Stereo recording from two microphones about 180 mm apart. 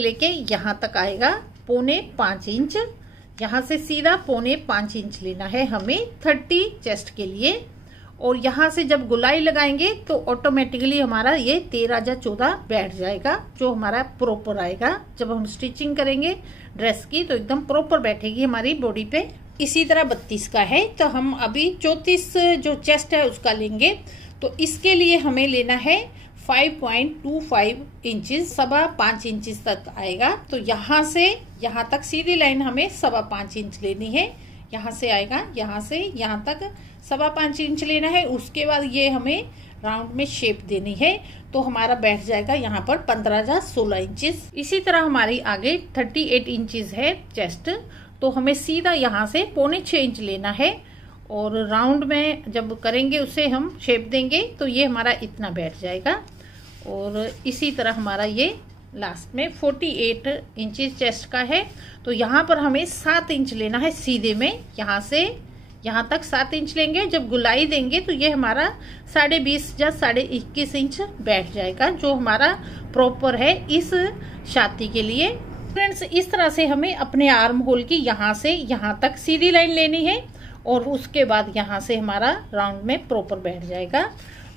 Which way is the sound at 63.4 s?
Centre (ahead or behind).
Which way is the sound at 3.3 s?
10° right (ahead or behind).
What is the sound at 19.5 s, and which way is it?
A woman's voice, 45° left (ahead or behind).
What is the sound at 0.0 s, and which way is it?
A woman's voice, 10° right (ahead or behind).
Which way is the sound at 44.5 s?
Centre (ahead or behind).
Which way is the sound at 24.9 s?
45° left (ahead or behind).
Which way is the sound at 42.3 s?
45° left (ahead or behind).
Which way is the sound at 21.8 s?
45° left (ahead or behind).